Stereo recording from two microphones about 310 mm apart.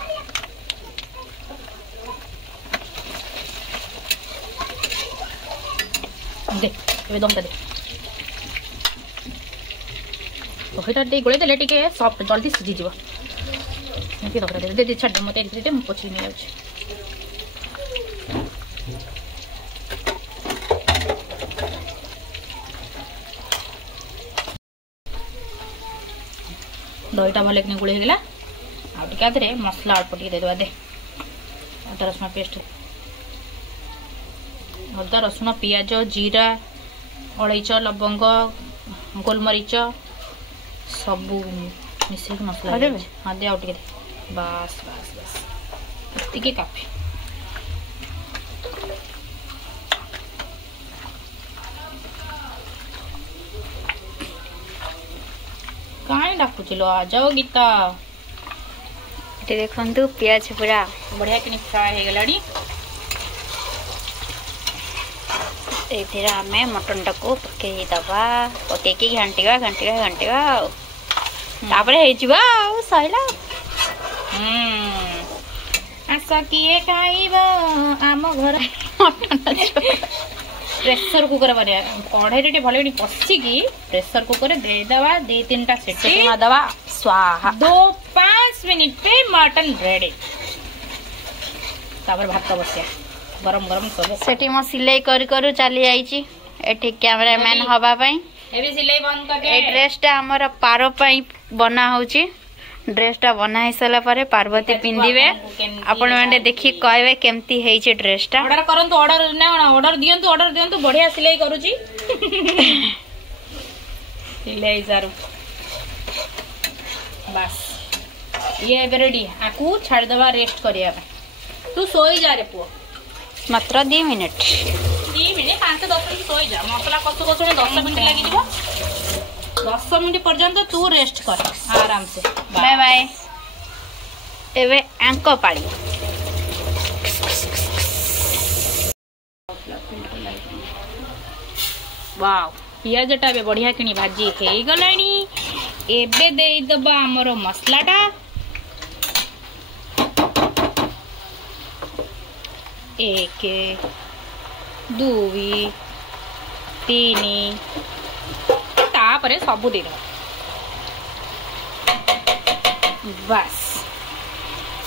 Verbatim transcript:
দে ଏବେ ଦମଟା ଦେ ଦହିଟା ଟିକେ ଗୋଳେଇ ଦେଲେ ଟିକେ ସଫ୍ଟ ଜଲ୍ଦି ସିଝିଯିବ ଏମିତି ଦହିଟା ଦେ ଦେ ଛାଡ଼ି ଦେ ମୋତେ ଏଥିରେ ମୁଁ ପୋଛି ନେଇଯାଉଛି ଦହିଟା ଭଲ କିନି ଗୋଳେଇ ହେଇଗଲା ଆଉ ଟିକେ ଆଧରେ ମସଲା ଅଳ୍ପ ଟିକେ ଦେଇଦେବା ଦେ ଅଦା ରସୁଣ ପେଷ୍ଟ ଅଦା ରସୁଣ ପିଆଜ ଜିରା ଅଳେଇଚ ଲବଙ୍ଗ ଗୋଲମରିଚ ସବୁ ମିଶେଇକି ମସଲା ଦେବେ ହଁ ଦେ ଆଉ ଟିକେ ଦେ ବାସ୍ ବାସ୍ ବାସ୍ ଏତିକି କାଫି କାଇଁ ଡାକୁଚିଲ ଆ ଯାଅ ଗୀତା ଏଠି ଦେଖନ୍ତୁ ପିଆଜ ପୁରା ବଢିଆ କିନି ଫ୍ରାଏ ହେଇଗଲାଣି ଏଥିରେ ଆମେ ମଟନଟାକୁ ପକେଇଦବା ପକେଇକି ଘାଣ୍ଟିବା ଘାଣ୍ଟିବା ଘାଣ୍ଟିବା ଆଉ ତାପରେ ହେଇଯିବ ଆଉ ସଇଲା ଆସ କିଏ ଖାଇବ ଆମ ଘର ପ୍ରେସର କୁକର କରିବା କଢ଼େଇରେ ଟିକେ ଭଲ କରି ପଶିକି ପ୍ରେସର କୁକରରେ ଦେଇଦେବା ଦି ତିନିଟା ସିଟି ମାରିଦେବା स्वाहा दो पांच मिनट पे मटन रेडी तापर भात बसिया गरम गरम सब सेठी म सिलाई कर कर चली जाईची एठी कैमरामैन हवा पई एबे सिलाई बंद कर ए ड्रेसटा हमर पारो पई बना होची ड्रेसटा बना हिसला परे पार्वती पिंदिबे आपण माने देखि कहबे केमती हेची ड्रेसटा ऑर्डर करंतु ऑर्डर ना ऑर्डर दियंतु ऑर्डर दियंतु बढ़िया सिलाई करूची सिलाई जारू बस ये रेडी आकू छाड़ दवा रेस्ट करिया तू सोई जा रे पुओ मात्र दो मिनिट दो मिनिट पाँच से दस मिनिट सोई जा मसला कसु कसु दस मिनिट लागि दिबो दस मिनिट पर्यंत तू रेस्ट कर आराम से बाय बाय एवे आंको पाड़ी वाओ पियाजटा बे बढ़िया किनी भाजी हे गलानी एबे दे दबा हमर मसलाटा एक दुई तीन तापरे सब दे दबा बस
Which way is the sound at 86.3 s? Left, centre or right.
Centre.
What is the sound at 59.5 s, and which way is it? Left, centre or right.
Speech, centre.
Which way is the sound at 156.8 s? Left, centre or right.
Right.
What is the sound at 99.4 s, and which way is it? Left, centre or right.
A woman's voice, centre.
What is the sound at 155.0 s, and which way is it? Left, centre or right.
A woman's voice, right.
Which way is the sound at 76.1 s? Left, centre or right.
Right.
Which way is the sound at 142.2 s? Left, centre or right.
Centre.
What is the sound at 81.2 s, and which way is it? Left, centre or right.
Speech, right.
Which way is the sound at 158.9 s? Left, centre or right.
Centre.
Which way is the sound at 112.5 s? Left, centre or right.
Centre.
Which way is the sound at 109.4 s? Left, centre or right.
Centre.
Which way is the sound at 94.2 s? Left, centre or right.
Centre.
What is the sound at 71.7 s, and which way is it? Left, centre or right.
Speech, centre.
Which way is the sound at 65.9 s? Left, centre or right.
Centre.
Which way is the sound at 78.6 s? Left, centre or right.
Centre.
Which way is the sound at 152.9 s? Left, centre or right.
Right.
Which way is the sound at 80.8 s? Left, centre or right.
Centre.